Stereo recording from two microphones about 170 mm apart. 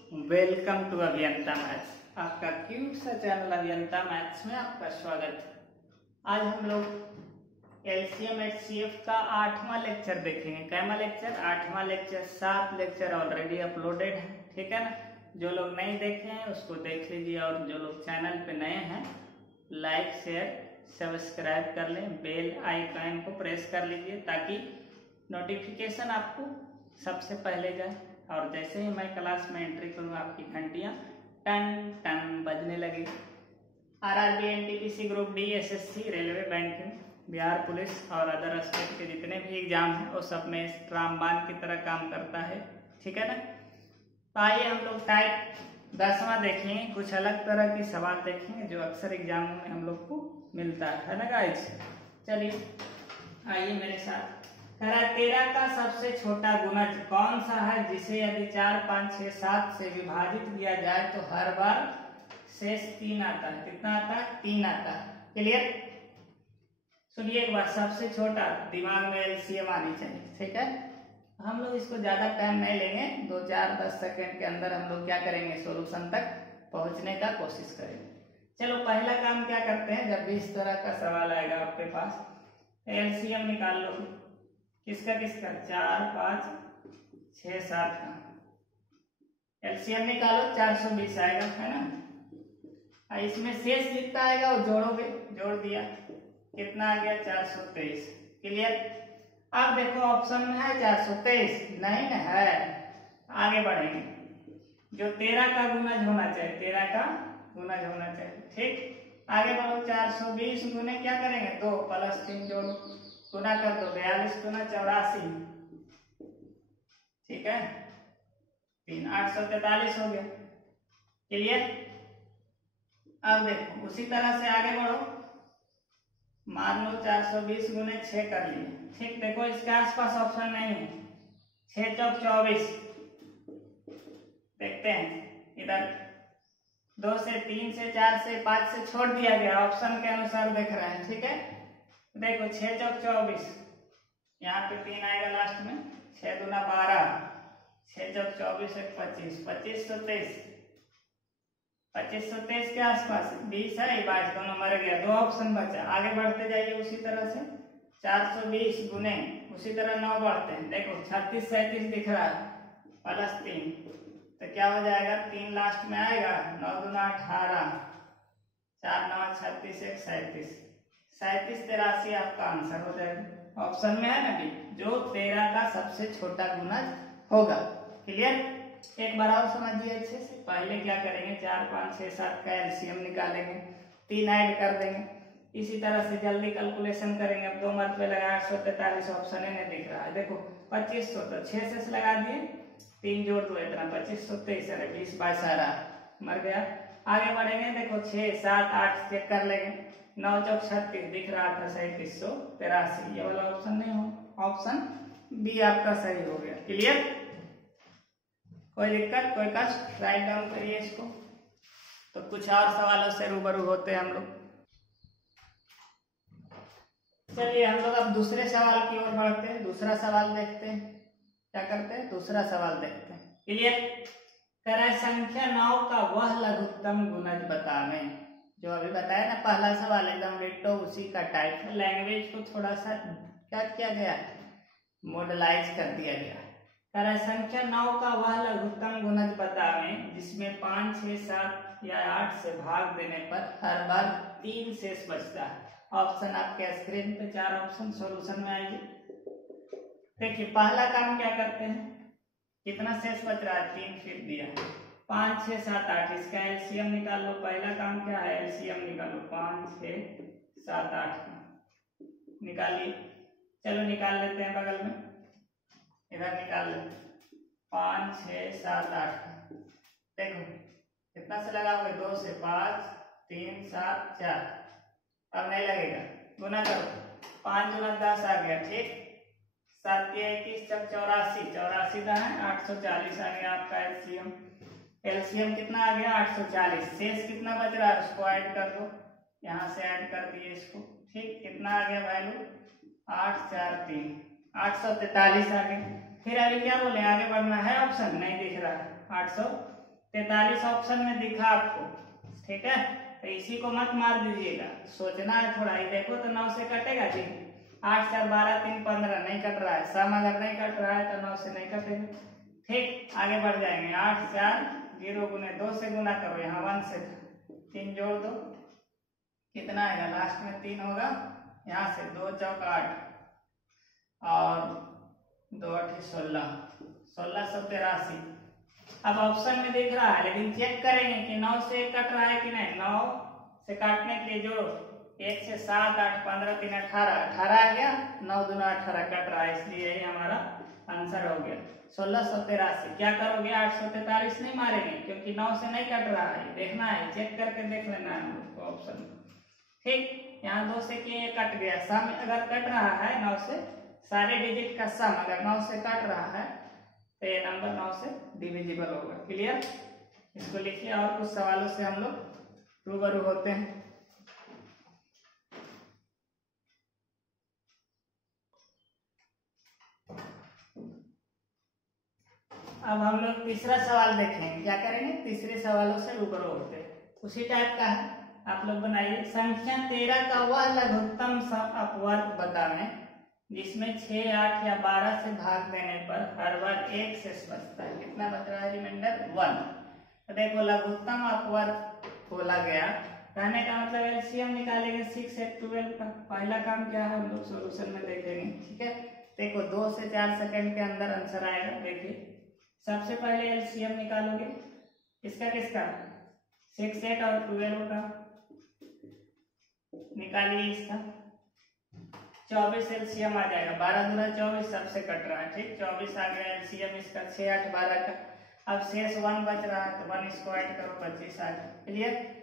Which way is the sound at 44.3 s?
5° left (ahead or behind).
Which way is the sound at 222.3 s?
15° left (ahead or behind).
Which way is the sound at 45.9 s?
Centre (ahead or behind).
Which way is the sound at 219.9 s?
15° left (ahead or behind).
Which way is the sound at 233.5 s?
15° left (ahead or behind).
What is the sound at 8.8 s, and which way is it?
A man's voice, centre (ahead or behind).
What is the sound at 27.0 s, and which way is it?
Speech, centre (ahead or behind).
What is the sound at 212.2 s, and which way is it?
A man's voice, 35° right (ahead or behind).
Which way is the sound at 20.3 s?
5° right (ahead or behind).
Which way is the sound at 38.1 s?
Centre (ahead or behind).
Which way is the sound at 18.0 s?
10° right (ahead or behind).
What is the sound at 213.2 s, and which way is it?
A man's voice, 5° right (ahead or behind).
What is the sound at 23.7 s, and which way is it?
Speech, centre (ahead or behind).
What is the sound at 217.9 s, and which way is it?
A man's voice, 30° left (ahead or behind).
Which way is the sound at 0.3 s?
5° right (ahead or behind).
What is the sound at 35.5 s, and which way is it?
Speech, 5° right (ahead or behind).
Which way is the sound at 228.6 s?
20° left (ahead or behind).